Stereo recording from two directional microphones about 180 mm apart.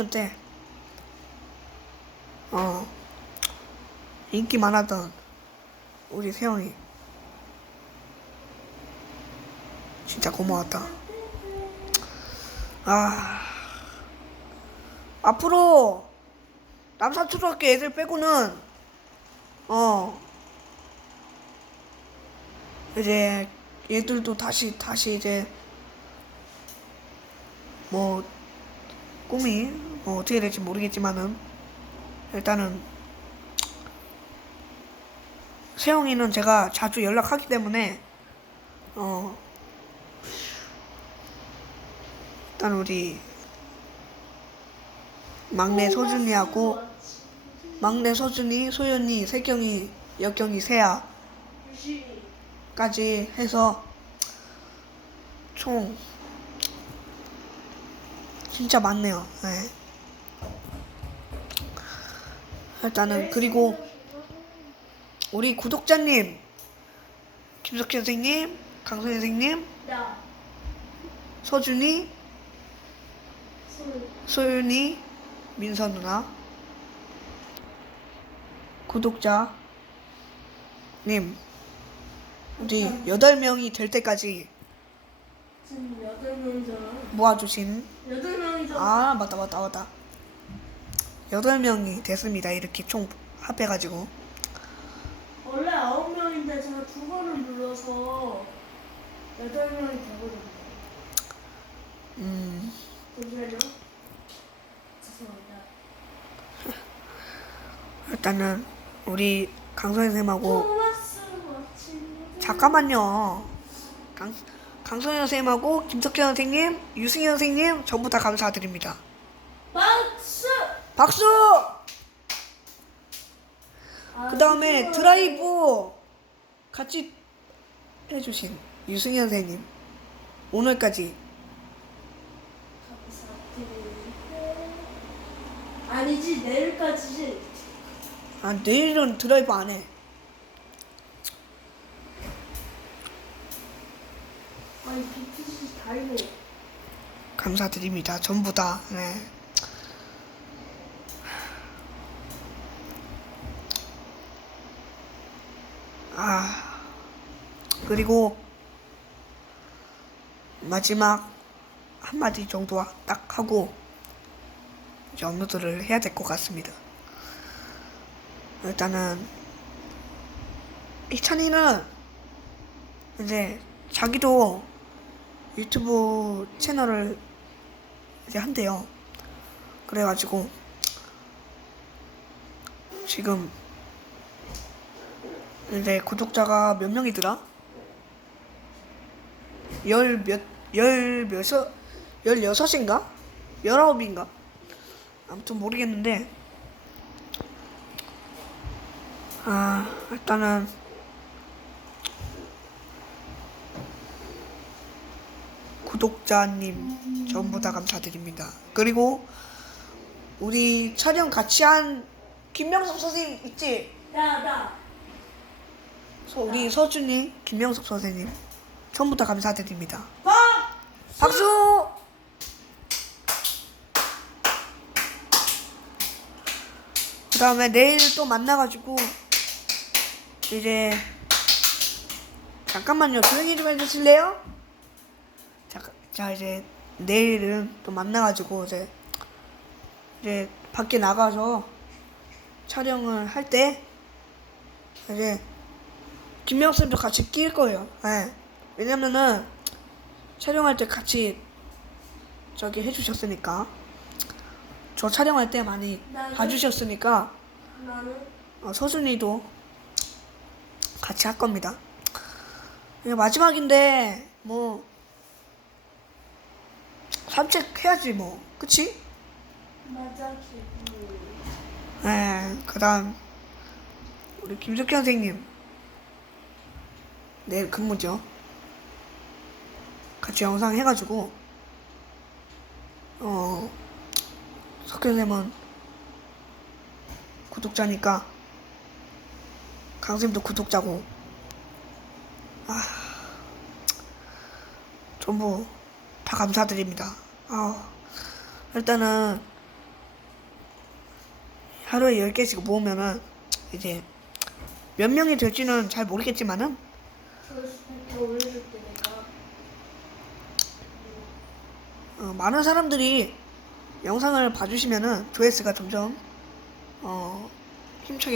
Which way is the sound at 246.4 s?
35° right (ahead or behind).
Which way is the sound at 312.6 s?
30° right (ahead or behind).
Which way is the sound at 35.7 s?
Centre (ahead or behind).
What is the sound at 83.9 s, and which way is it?
A woman's voice, 20° right (ahead or behind).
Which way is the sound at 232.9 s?
25° right (ahead or behind).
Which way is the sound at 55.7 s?
25° right (ahead or behind).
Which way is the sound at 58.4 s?
20° right (ahead or behind).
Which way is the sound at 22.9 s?
15° right (ahead or behind).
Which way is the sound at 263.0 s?
20° right (ahead or behind).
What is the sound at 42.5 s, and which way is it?
Speech, 15° right (ahead or behind).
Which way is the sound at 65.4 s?
30° right (ahead or behind).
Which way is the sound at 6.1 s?
20° right (ahead or behind).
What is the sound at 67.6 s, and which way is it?
Speech, 5° right (ahead or behind).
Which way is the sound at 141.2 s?
10° right (ahead or behind).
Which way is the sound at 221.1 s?
20° right (ahead or behind).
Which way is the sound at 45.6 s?
15° right (ahead or behind).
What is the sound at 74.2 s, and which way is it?
A woman's voice, 15° right (ahead or behind).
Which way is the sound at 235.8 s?
5° left (ahead or behind).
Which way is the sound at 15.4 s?
30° right (ahead or behind).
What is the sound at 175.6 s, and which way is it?
A woman's voice, 25° right (ahead or behind).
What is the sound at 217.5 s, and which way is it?
A woman's voice, 15° right (ahead or behind).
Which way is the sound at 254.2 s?
25° right (ahead or behind).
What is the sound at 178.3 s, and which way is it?
Speech, 15° right (ahead or behind).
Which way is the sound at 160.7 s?
15° right (ahead or behind).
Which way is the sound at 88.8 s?
30° right (ahead or behind).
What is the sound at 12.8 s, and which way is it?
Speech, 10° right (ahead or behind).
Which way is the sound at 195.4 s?
15° right (ahead or behind).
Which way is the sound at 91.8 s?
15° right (ahead or behind).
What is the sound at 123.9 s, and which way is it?
A woman's voice, 30° right (ahead or behind).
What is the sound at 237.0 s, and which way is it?
Speech, 5° right (ahead or behind).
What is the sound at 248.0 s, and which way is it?
Speech, 20° right (ahead or behind).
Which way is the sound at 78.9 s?
30° right (ahead or behind).